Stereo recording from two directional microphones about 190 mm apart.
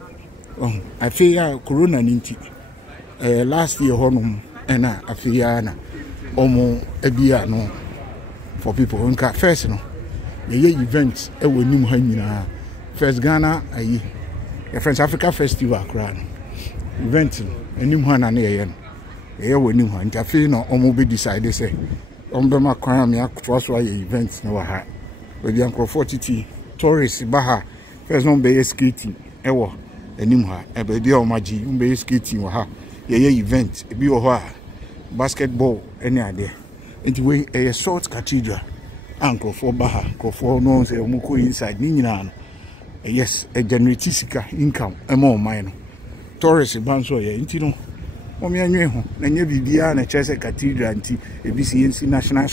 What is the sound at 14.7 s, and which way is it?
A man's voice, 15° left (ahead or behind).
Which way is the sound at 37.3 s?
25° left (ahead or behind).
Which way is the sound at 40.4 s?
15° left (ahead or behind).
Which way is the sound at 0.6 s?
30° left (ahead or behind).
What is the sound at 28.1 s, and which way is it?
A man's voice, 15° left (ahead or behind).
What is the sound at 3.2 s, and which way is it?
A man's voice, 35° left (ahead or behind).